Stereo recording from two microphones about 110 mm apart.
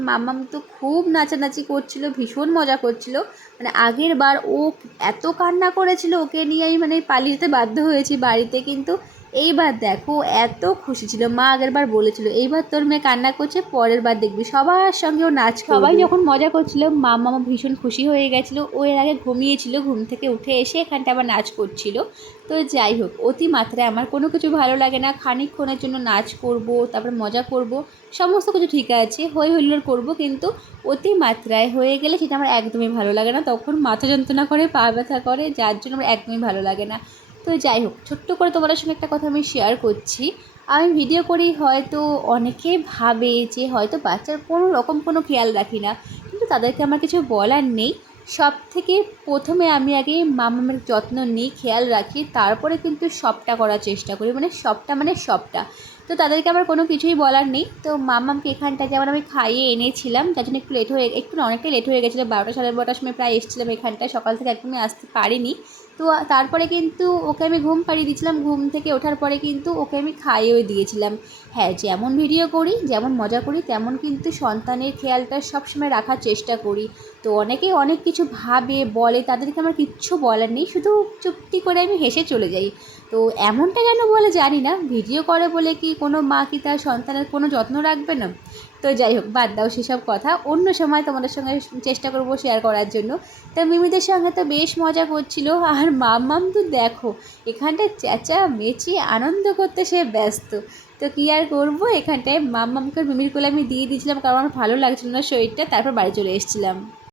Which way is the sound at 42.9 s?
45° right (ahead or behind).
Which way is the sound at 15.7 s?
60° right (ahead or behind).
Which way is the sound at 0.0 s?
30° right (ahead or behind).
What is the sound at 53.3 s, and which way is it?
A woman's voice, 50° right (ahead or behind).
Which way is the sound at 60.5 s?
35° right (ahead or behind).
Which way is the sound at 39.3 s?
35° right (ahead or behind).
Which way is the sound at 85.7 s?
40° right (ahead or behind).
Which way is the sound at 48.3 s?
40° right (ahead or behind).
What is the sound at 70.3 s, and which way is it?
A woman's voice, 45° right (ahead or behind).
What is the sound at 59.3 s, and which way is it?
A woman's voice, 45° right (ahead or behind).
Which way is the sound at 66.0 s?
35° right (ahead or behind).